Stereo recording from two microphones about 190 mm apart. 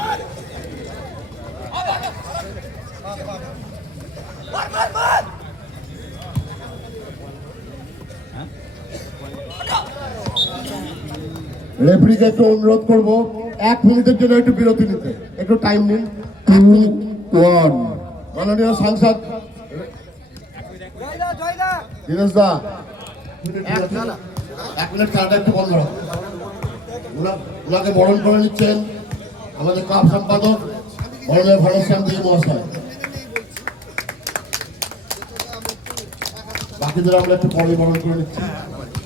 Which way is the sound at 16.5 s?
20° right (ahead or behind).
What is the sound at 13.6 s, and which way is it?
A man's voice, 20° right (ahead or behind).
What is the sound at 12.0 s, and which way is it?
Speech, 30° right (ahead or behind).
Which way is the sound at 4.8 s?
15° right (ahead or behind).